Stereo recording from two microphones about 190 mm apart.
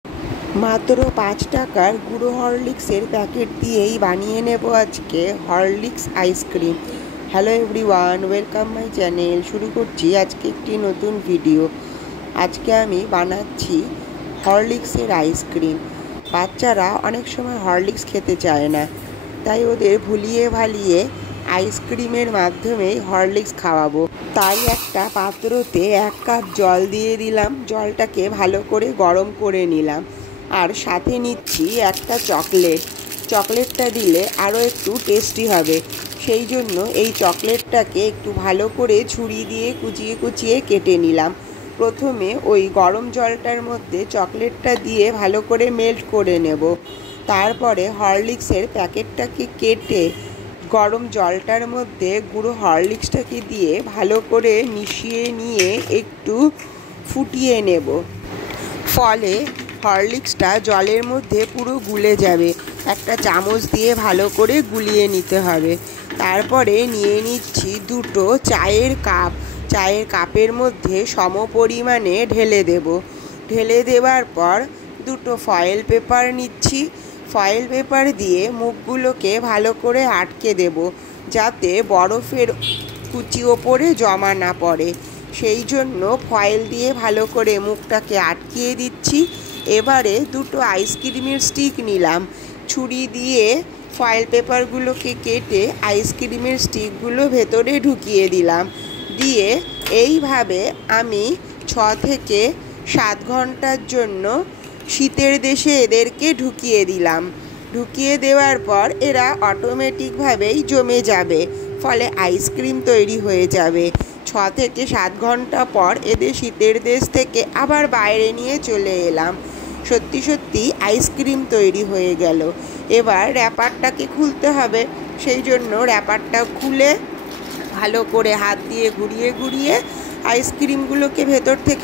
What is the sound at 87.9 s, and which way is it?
Speech, 40° left (ahead or behind).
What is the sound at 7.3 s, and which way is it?
Speech, 35° left (ahead or behind).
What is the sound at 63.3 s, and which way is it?
A woman's voice, 40° left (ahead or behind).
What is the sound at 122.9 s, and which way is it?
A woman's voice, 35° left (ahead or behind).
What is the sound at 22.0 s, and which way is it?
Speech, 35° left (ahead or behind).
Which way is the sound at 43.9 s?
30° left (ahead or behind).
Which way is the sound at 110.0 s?
35° left (ahead or behind).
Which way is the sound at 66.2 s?
40° left (ahead or behind).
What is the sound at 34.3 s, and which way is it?
Speech, 30° left (ahead or behind).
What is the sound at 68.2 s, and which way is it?
A woman's voice, 35° left (ahead or behind).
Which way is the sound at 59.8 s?
35° left (ahead or behind).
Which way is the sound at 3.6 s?
35° left (ahead or behind).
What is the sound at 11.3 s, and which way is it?
Speech, 35° left (ahead or behind).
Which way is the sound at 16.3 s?
35° left (ahead or behind).